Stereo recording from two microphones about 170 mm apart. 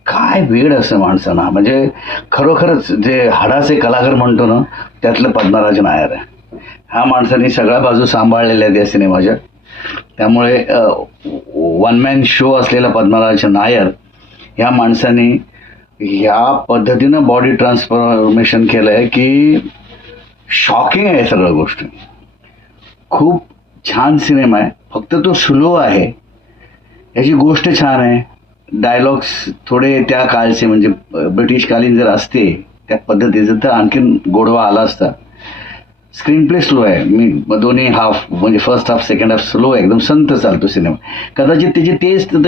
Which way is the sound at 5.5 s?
15° left (ahead or behind).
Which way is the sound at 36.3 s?
15° left (ahead or behind).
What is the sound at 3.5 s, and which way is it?
Speech, 10° left (ahead or behind).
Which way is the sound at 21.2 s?
10° left (ahead or behind).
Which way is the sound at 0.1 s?
15° left (ahead or behind).